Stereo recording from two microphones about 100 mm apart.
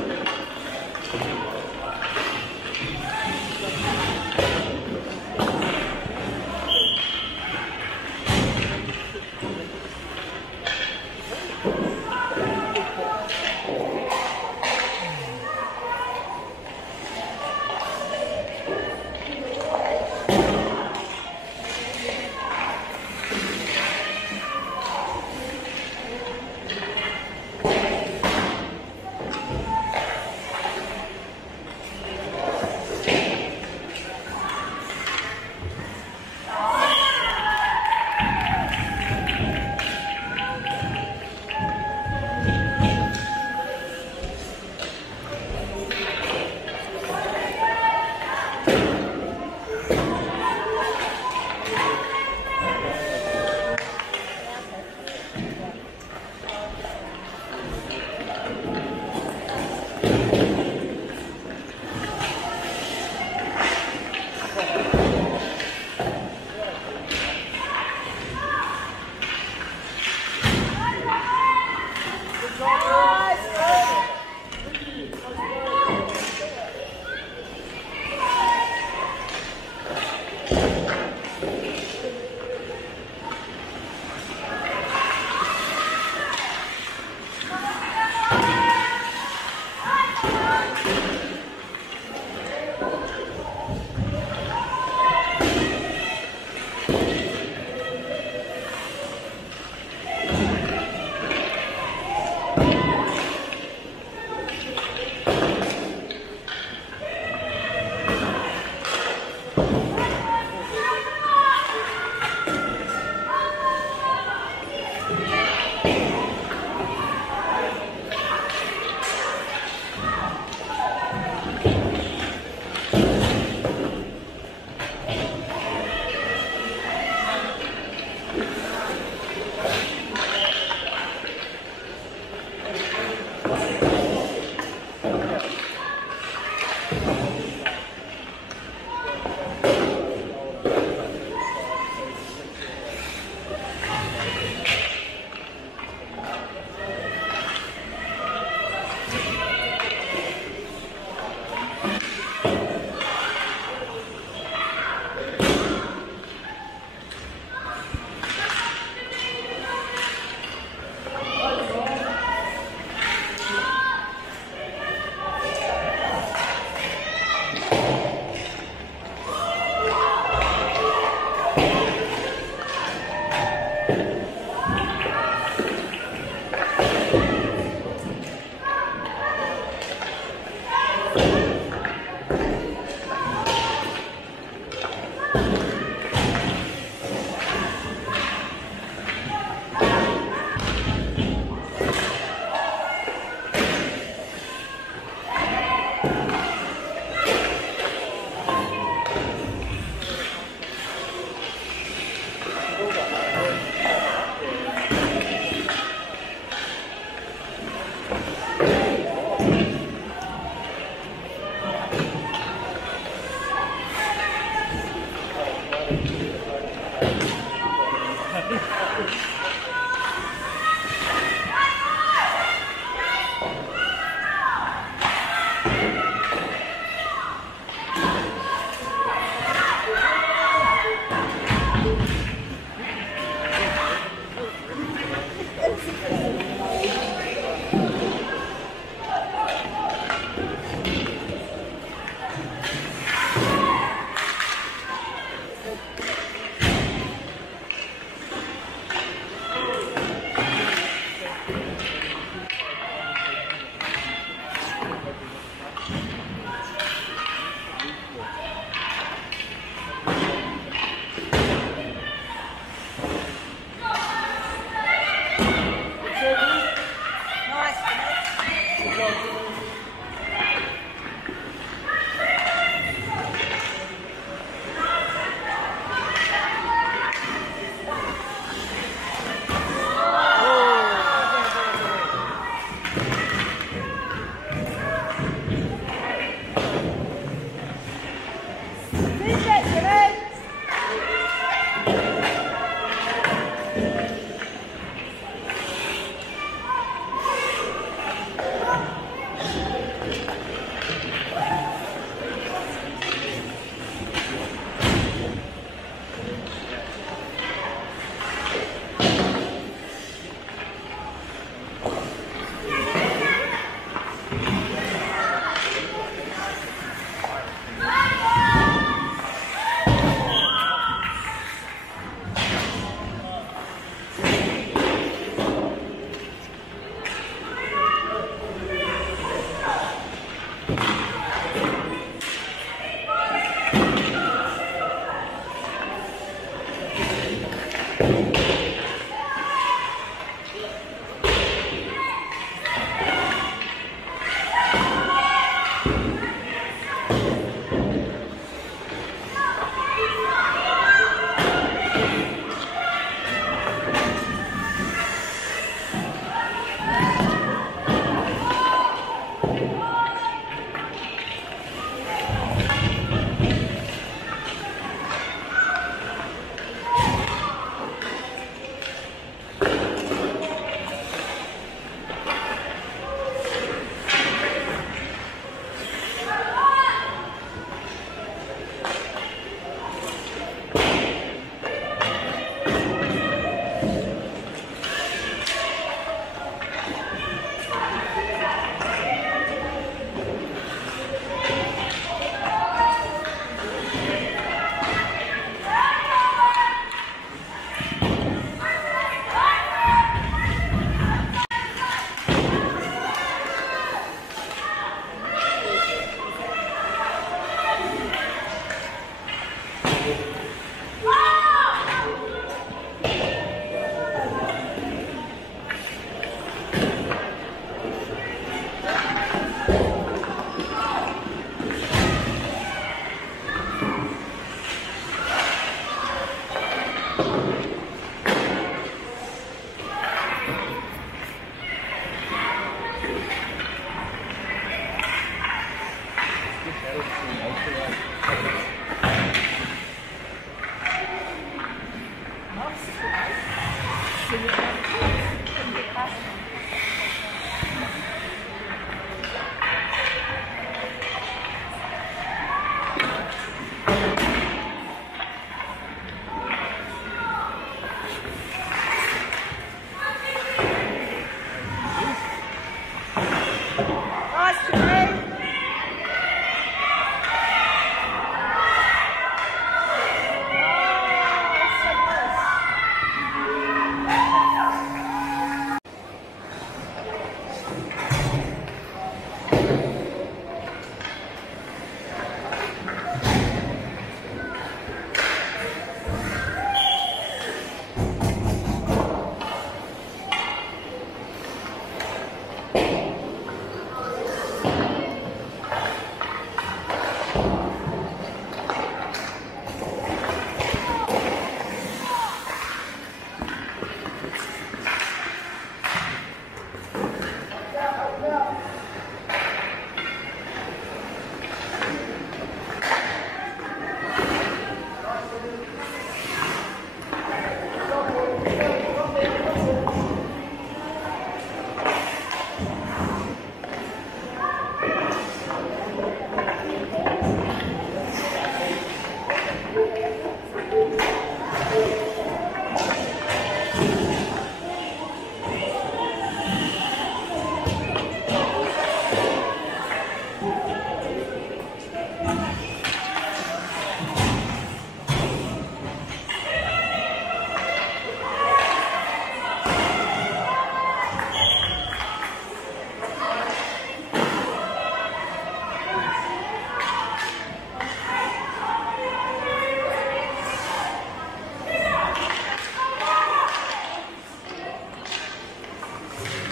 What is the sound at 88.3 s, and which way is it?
Music, 10° right (ahead or behind).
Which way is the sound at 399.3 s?
5° left (ahead or behind).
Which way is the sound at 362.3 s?
15° right (ahead or behind).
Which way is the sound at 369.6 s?
15° right (ahead or behind).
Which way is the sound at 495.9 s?
30° right (ahead or behind).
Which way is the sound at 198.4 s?
20° right (ahead or behind).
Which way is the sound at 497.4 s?
20° right (ahead or behind).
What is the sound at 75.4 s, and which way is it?
Thump, 20° right (ahead or behind).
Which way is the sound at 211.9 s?
15° right (ahead or behind).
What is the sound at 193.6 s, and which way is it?
Thump, 20° right (ahead or behind).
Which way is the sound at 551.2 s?
25° right (ahead or behind).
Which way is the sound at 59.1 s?
20° right (ahead or behind).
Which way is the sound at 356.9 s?
20° right (ahead or behind).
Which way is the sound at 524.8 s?
25° right (ahead or behind).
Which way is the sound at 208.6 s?
35° right (ahead or behind).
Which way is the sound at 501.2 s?
15° right (ahead or behind).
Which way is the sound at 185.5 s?
30° right (ahead or behind).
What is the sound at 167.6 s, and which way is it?
Thump, 15° right (ahead or behind).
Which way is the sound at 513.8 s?
15° right (ahead or behind).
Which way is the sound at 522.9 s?
25° right (ahead or behind).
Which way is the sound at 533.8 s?
20° right (ahead or behind).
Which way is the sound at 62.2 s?
20° right (ahead or behind).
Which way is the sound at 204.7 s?
20° right (ahead or behind).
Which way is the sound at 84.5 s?
20° right (ahead or behind).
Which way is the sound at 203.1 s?
30° right (ahead or behind).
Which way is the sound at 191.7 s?
20° right (ahead or behind).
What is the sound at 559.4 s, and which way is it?
Music, 20° right (ahead or behind).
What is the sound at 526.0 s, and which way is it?
Chatter, 25° right (ahead or behind).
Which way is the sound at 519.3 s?
20° right (ahead or behind).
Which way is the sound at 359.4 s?
15° right (ahead or behind).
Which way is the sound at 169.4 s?
25° right (ahead or behind).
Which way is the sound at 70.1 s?
Centre (ahead or behind).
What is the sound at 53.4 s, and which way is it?
Music, centre (ahead or behind).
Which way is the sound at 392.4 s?
20° right (ahead or behind).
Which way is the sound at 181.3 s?
30° right (ahead or behind).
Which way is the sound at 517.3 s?
15° right (ahead or behind).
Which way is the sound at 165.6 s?
20° right (ahead or behind).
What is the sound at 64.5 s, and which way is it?
Slam, 20° right (ahead or behind).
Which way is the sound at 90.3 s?
Centre (ahead or behind).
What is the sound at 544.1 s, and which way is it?
Thump, 20° right (ahead or behind).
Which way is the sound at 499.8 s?
15° right (ahead or behind).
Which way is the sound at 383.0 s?
20° right (ahead or behind).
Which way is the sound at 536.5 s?
30° right (ahead or behind).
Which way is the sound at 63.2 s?
30° right (ahead or behind).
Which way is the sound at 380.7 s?
20° right (ahead or behind).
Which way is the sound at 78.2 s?
20° right (ahead or behind).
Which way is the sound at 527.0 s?
20° right (ahead or behind).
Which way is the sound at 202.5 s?
20° right (ahead or behind).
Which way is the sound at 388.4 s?
25° right (ahead or behind).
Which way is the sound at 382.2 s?
10° right (ahead or behind).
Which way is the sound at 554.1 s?
Centre (ahead or behind).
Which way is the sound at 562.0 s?
15° right (ahead or behind).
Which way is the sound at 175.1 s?
25° right (ahead or behind).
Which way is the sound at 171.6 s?
20° right (ahead or behind).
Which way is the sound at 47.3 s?
20° right (ahead or behind).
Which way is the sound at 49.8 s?
20° right (ahead or behind).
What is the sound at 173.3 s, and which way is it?
Music, 15° right (ahead or behind).